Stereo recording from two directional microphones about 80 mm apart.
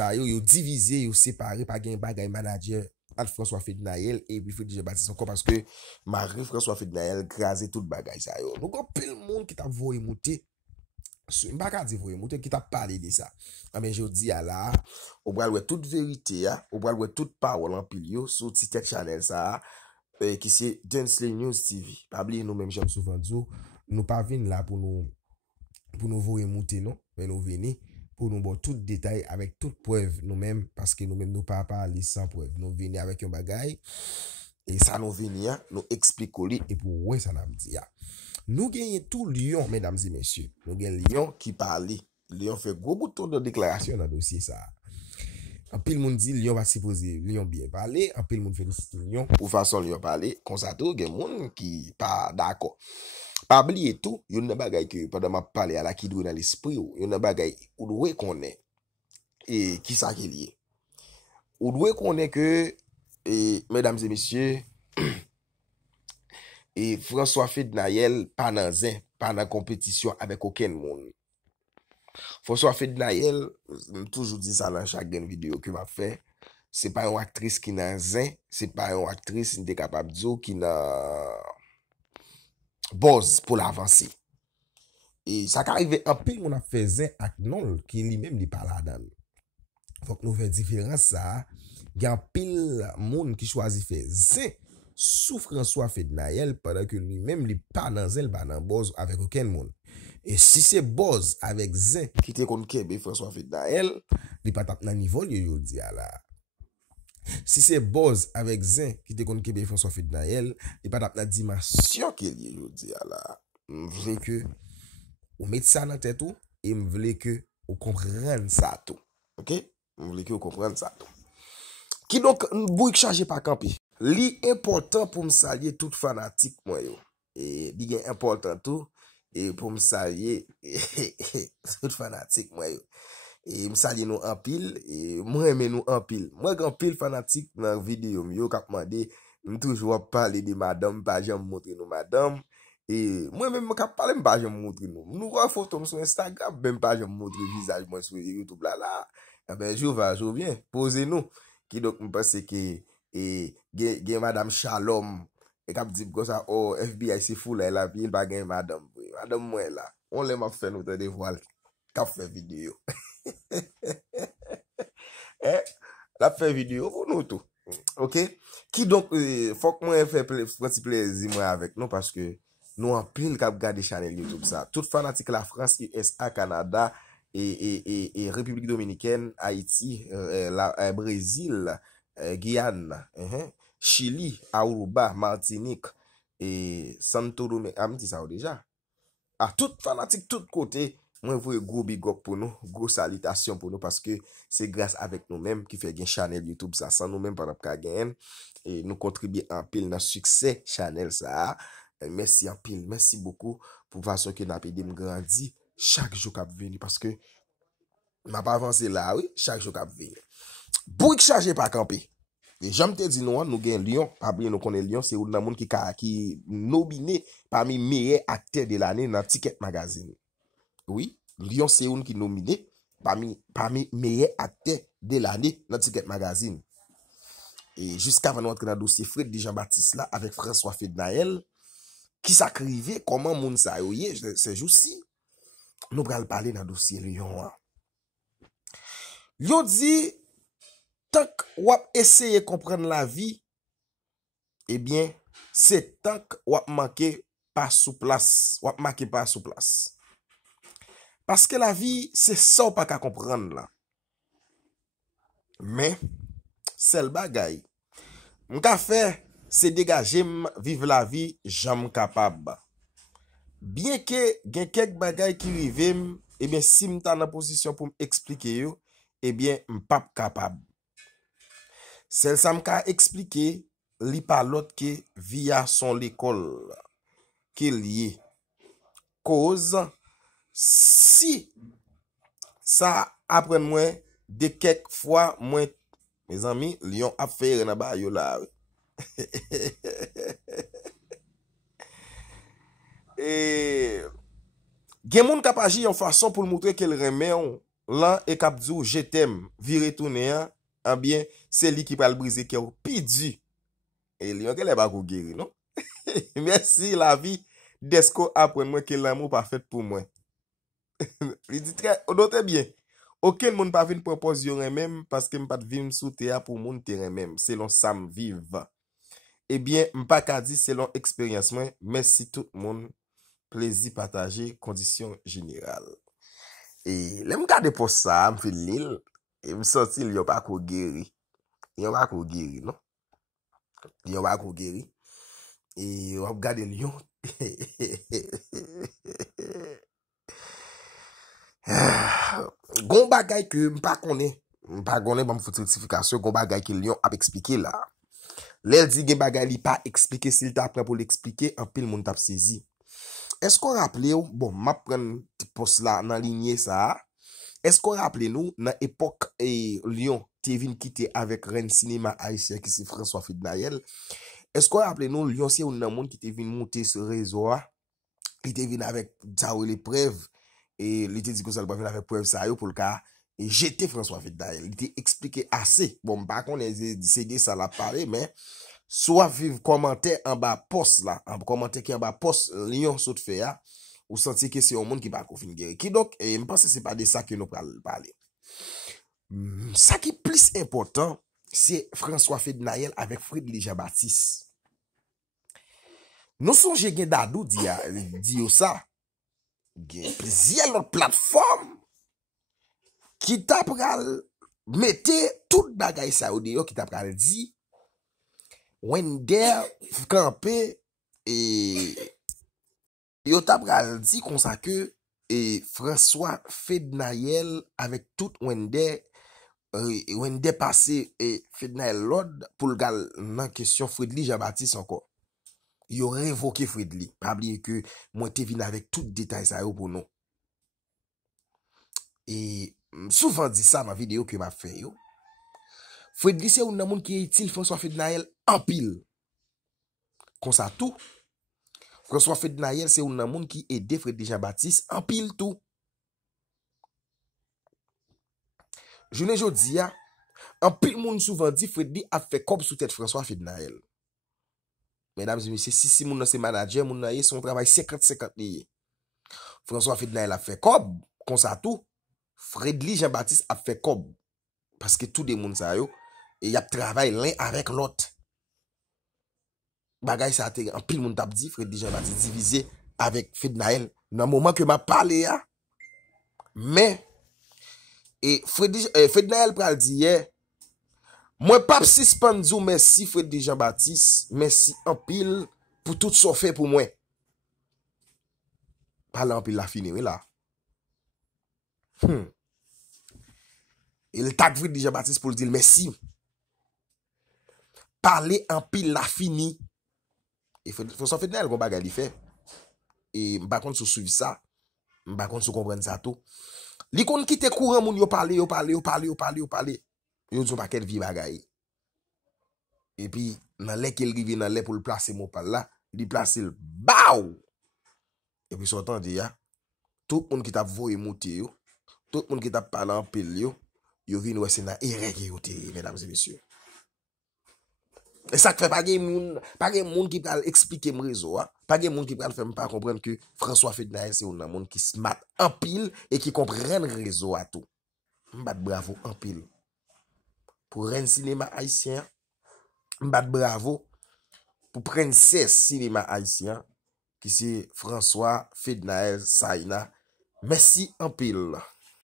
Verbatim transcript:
yo yo divisé, yo séparé par gen bagay manager entre François Ferdinand et puis Frédéric Jean-Baptiste encore parce que Marie François Ferdinand crasé tout bagay ça yo. Donc on pile monde qui t'a voyé monter. Je pas ka di voyé monter qui t'a parlé de ça. Mais je dis à là, on va voir toute vérité, on va voir toute parole en pile yo sur Tite Channel ça qui c'est Densley News T V. Pas oublier nous même j'aime souvent dire, nous pas venir là pour nous pour nous voyer monter non, mais nous venir pour nous voir tout détail avec toute preuve nous-mêmes parce que nous-mêmes nous pas parler sans preuve. Nous venir avec un bagage et ça nous venir nous expliquer et pour ouais ça n'a dit. Nous gagnons tout Lyon mesdames et messieurs. Nous gagnons Lyon qui parle. Lyon fait gros bouton de déclaration dans le dossier ça. En pile monde dit Lyon va supposer Lyon bien parler, en pile monde félicite Lyon pour façon Lyon parler, comme ça tout gagne monde qui pas d'accord. Pas oublier tout, il y a une bagaille que pendant m'a parler à la qui doit dans l'esprit, il y a une bagaille ou doit connaître et qui ça qui lié. Ou doit connaître que et mesdames et messieurs et François Ferdinand pas dans un pas dans compétition avec aucun monde. François Ferdinand, toujours dit ça dans chaque vidéo que m'a fait, c'est pas une actrice qui n'a un, c'est pas une actrice qui est capable de dire qui n'a buzz pour l'avancer. Et ça arrive en pile on a fait un acte non qui lui-même n'est pas là-dedans. Faut que nous fassions différence ça. Il y a un pile monde qui choisit faire un sous François Ferdinand pendant que lui-même n'est pas dans un pas dans buzz avec aucun monde. Et si c'est buzz avec Zin qui te kon kebe François Ferdinand, il pas tap nan niveau yo di là. Si c'est buzz avec Zin qui te kon kebe François Ferdinand, il pas tap nan dimension que yo di là. Je veux que ou mettez ça dans tête tout et me voulez que vous compreniez ça tout. OK? Je voulez que vous compreniez ça tout. Qui donc bouille charger pas camper. Li important pour me saluer tout fanatique moi yo. Et li important tout et pour me saluer tout fanatique moi yo. Et me saluer nous en pile et moi aimer nous en pile. Moi grand pile fanatique dans vidéo yo k'ap mandé me toujours parler de madame pas jamais montrer nous madame et moi même k'ap parler pas jamais montrer nous. Nous voir photo sur Instagram même pas jamais montrer visage moi sur YouTube là là. Eh ben je va je viens posez nous qui donc me pense que et gen madame Shalom et k'ap dit comme ça oh F B I c'est fou là la ville pas gen madame madame moi là on les m'a fait nous des voiles qu'a fait vidéo eh la fait vidéo pour nous tout OK qui donc euh, faut que moi faire petit plaisir moi avec nous parce que nous en pile k'ap garder channel YouTube ça toute fanatique la France U S A Canada et et et, et République Dominicaine Haïti euh, la euh, Brésil euh, Guyane uh-huh. Chili, Aruba, Martinique et Santo Domingue. Ah, m'ti ça déjà. Ah, tout fanatique, tout côté. Moi, vous gros big up pour nous, gros salutation pour nous parce que c'est grâce avec nous-mêmes qui fait gain channel YouTube ça. Sans nous-mêmes, par rapport à gain et nous contribuer en pile dans succès channel ça. Et merci en pile, merci beaucoup pour façon que nous avons grandi chaque jour qu'a venir parce que m'a pas avancé là, oui, chaque jour qu'a venir. Pour charger pas camper. Et j'aime te dire nous nous gagne Lyon, pas bien nous connaît Lyon, c'est un monde qui qui nominé parmi meilleurs acteurs de l'année dans Ticket Magazine. Oui, Lyon c'est un qui nominé parmi parmi meilleurs acteurs de l'année dans Ticket Magazine. Et jusqu'à nous entrer dans le dossier Frédéric Jean-Baptiste là avec François Ferdinand qui s'acrivait comment moun sa yo ces jours-ci. Nous allons parler dans le dossier Lyon. Lyon dit tant qu'on essayer de comprendre la vie, eh bien, c'est tant qu'on manque pas sous place. On manque pas sous place. Parce que la vie, c'est ça qu'on pas qu'à comprendre là. Mais, c'est le bagay. M'ka fait, c'est dégager, vivre la vie, j'aime capable. Bien que, gen quelques bagay qui rivem, eh bien, si m'ta dans position pour m'expliquer yo, eh bien, m'pap capable. Celle ça m'a expliqué, li pa l'autre que via son l'école qui lié. Cause, si ça apprend moi, de quelques fois, moi, mes amis, Lyon a fait un ba yo là. et gen moun k'ap agi en façon pour montrer qu'elle remet là et k'ap dou je t'aime vi retourner en bien c'est lui qui va le briser cœur pidi et lui on qu'elle est pas ko guéri non. Merci la vie Desco apprend moi que l'amour pas fait pour moi. Il dit très notez bien. Aucun monde pas vinn propose yo même parce que m'pas vinn sous terre pour moun terrain même selon ça me vive. Eh bien m'pas ka di selon expérience moi merci tout le monde plaisir partagé condition générale. Et là me garder pour ça me fait l'île et me sorti yo pas ko guéri. Yo pas ko guéri non. Yo pas ko guéri. Et on regarde lion. Gon bagay que m'pa connaît, m'pa connaît ba m'foutre rectification, gon bagay que lion a expliqué là. L'el dit gen bagay li pas expliquer s'il t'a prêt pour l'expliquer en pile moun t'a saisi. Est-ce qu'on rappelle ou bon m'a prendre petit poste là dans lignée ça. Est-ce qu'on rappelle nous dans époque et lion t'es vinn quitter avec Reine Cinéma haïtien qui c'est François Fidnaël. Est-ce qu'on rappelle nous lion c'est un monde qui t'es vinn monter ce réseau là. Il t'es vinn avec ça les preuves et il te dit que ça va venir avec preuve ça yo pour le cas et j'étais François Fidnaël. Il t'a expliqué assez. Bon pas qu'on est c'est ça l'a parlé mais soit vive commentaire en bas post là en commentaire qui en bas post lion saute fait là ou sentir que c'est un monde qui pas confine guéri qui donc et je pense que c'est pas de ça que nous parler. Ça qui est plus important c'est François Fidnaël avec Frédéric Jean-Baptiste. Nous songe gen Dadou di di yo ça. Gen plusieurs autres plateformes qui t'a pral mette tout bagay ça ou de qui t'a pral dit Wender campé et yo t'a pral dit comme ça que et François Fidnaël avec tout Wender Wender passé et Fidnaël l'ordre pour le gal dans question Frédéric Jean-Baptiste encore. Yo révoqué Frédéric. Pas oublier que moi te vinn avec tout détail ça pour nous. Et souvent dit ça dans vidéo que m'a fait yo. Frédéric c'est un monde qui est utile François Fidnaël en pile. Comme ça tout. François Fidnaël c'est un monde qui aide Frédéric Jean-Baptiste en pile tout. Je ne jodi a en pile monde souvent dit Frédéric a fait comme sous tête François Fidnaël. Mesdames et messieurs, si si moun c'est manager, moun nan son travail cinquante cinquante lié. François Fidnaël a fait comme comme ça tout. Frédéric Jean-Baptiste a fait comme parce que tout des moun sa yo et y a travail l'un avec l'autre. Bagay ça te en pile moun t'a dit Frédéric Jean-Baptiste divisé avec Fidnaël dans moment que m'a parlé a. Mais et Frédéric euh, Fidnaël pral di hier moi pas suspend zou merci Frédéric Jean-Baptiste, merci en pile pour tout ça fait pour moi. Parle en pile la fini là. Hmm. Il tag Frédéric Jean-Baptiste pour dire merci. Parler en pile la fini. Et faut ça fait d'elle qu'on bagay li fait. Et par contre sou suivre ça, par contre sou comprendre ça tout. Li kon quitte courant moun yo parler, yo parler, yo parler, yo parler, yo parler. Yo dit pas quel vie bagay. Et puis dans les qu'il rive dans les pour le placer mon par là, il place le baou. Et puis sortant de ya, tout le monde qui t'a voyé monter yo, tout le monde qui t'a parlé en pile yo, yo vinn ouais c'est dans erreur yo té mesdames et messieurs. Et ça fait pas gen moun, pas gen moun qui va expliquer mon réseau, pas gen moun qui va faire pas comprendre que François Fidnaël c'est un monde qui smart en pile et qui comprend le réseau à tout. M'bat bravo en pile. Pour Reine Cinéma haïtien, m'bat bravo pour Princesse Cinéma haïtien qui c'est François Fidnaël Saina. Merci en pile.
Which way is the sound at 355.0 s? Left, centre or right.
Left.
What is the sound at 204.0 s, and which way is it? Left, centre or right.
Speech, centre.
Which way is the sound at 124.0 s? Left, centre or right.
Left.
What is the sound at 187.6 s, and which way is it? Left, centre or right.
Speech, left.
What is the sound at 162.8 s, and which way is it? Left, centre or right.
Cough, left.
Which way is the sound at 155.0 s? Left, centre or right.
Centre.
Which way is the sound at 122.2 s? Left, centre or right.
Centre.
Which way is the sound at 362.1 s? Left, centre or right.
Left.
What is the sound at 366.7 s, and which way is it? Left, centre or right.
Speech, left.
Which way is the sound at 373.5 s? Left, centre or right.
Centre.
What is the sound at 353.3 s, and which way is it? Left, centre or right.
Speech, left.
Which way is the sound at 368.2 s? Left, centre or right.
Centre.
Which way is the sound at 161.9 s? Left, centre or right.
Left.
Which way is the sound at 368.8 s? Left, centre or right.
Centre.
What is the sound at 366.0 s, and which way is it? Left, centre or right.
Speech, left.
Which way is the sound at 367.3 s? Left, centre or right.
Centre.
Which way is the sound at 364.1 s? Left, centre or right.
Centre.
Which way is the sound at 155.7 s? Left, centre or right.
Left.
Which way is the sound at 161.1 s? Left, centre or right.
Centre.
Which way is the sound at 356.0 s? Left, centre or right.
Left.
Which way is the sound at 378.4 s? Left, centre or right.
Centre.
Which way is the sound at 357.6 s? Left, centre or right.
Centre.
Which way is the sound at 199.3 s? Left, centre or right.
Centre.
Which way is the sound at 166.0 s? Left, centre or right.
Centre.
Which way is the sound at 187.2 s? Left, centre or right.
Centre.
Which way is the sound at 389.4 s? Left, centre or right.
Centre.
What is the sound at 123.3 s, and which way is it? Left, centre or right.
Speech, left.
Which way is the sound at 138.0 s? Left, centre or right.
Left.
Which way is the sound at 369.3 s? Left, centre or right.
Left.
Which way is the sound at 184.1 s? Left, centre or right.
Centre.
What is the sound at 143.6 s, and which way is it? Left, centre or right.
Speech, left.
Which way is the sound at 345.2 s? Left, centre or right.
Right.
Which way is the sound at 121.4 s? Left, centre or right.
Centre.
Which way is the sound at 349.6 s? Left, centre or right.
Centre.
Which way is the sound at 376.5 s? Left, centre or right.
Centre.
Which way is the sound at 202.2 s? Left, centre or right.
Left.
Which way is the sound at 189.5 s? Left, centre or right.
Centre.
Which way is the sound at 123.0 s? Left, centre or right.
Centre.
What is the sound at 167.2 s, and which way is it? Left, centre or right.
Speech, left.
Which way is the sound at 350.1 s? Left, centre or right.
Centre.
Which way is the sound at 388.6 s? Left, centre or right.
Centre.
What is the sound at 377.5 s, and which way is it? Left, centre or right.
Speech, left.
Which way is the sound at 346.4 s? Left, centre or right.
Right.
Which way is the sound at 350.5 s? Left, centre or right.
Left.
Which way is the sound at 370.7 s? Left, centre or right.
Centre.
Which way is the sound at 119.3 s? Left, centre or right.
Left.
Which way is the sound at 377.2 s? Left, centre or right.
Centre.